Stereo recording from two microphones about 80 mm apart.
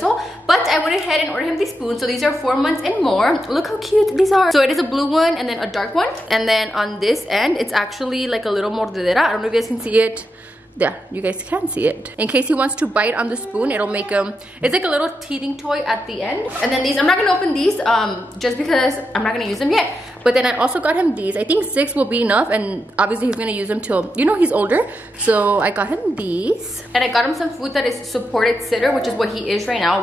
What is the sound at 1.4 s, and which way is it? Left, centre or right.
A woman's voice, centre.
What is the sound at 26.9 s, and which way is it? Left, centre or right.
A woman's voice, centre.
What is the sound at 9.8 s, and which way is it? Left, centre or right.
A woman's voice, centre.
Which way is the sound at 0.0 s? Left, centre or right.
Centre.